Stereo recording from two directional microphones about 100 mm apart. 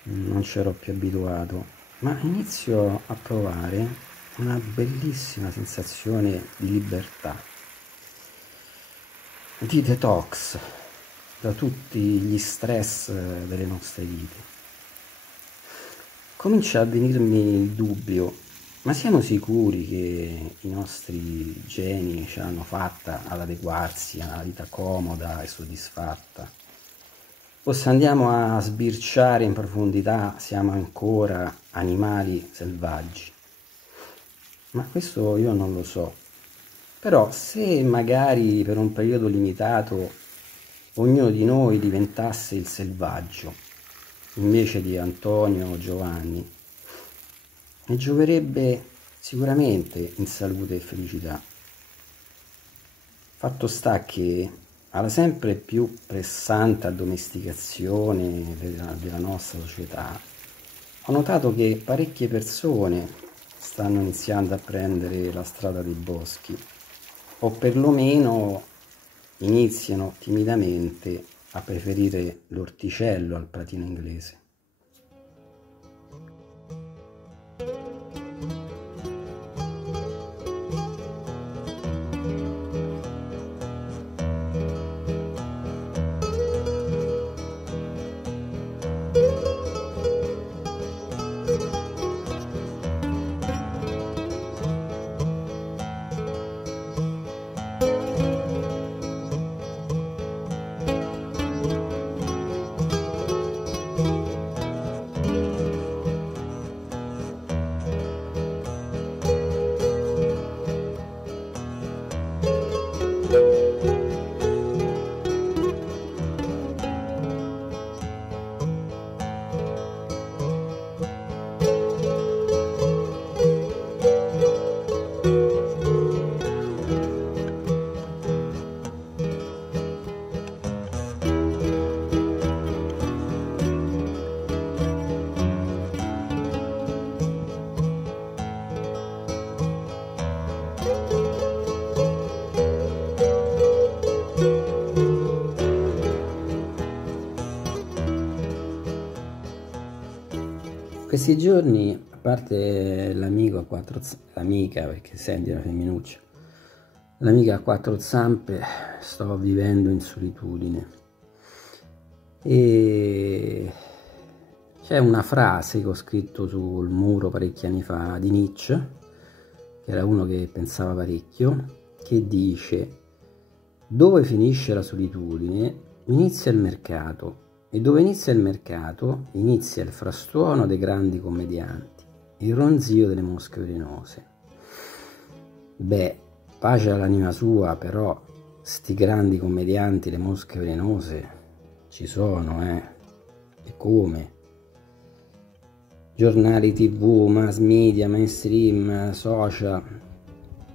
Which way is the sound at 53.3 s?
35° left (ahead or behind).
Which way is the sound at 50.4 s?
15° left (ahead or behind).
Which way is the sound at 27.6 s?
30° left (ahead or behind).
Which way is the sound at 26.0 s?
15° left (ahead or behind).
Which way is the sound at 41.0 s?
35° left (ahead or behind).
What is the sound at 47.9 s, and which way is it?
Speech, 35° left (ahead or behind).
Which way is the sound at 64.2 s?
30° left (ahead or behind).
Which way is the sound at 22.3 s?
20° left (ahead or behind).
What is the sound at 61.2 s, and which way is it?
Speech, 40° left (ahead or behind).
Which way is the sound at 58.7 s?
35° left (ahead or behind).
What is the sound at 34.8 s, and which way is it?
Speech, 30° left (ahead or behind).